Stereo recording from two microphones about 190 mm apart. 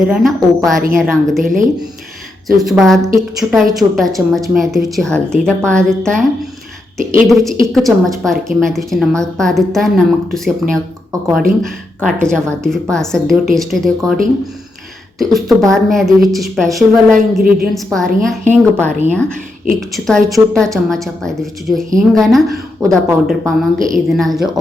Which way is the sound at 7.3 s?
Centre (ahead or behind).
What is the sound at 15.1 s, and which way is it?
A woman's voice, centre (ahead or behind).